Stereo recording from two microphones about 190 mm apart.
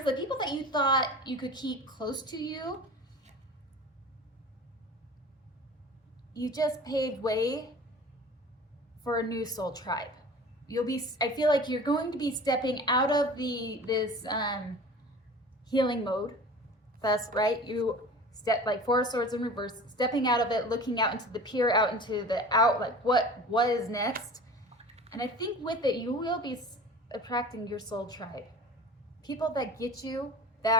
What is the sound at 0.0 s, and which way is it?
A woman's voice, 25° left (ahead or behind).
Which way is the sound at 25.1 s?
20° left (ahead or behind).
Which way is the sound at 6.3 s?
20° left (ahead or behind).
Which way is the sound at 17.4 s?
20° left (ahead or behind).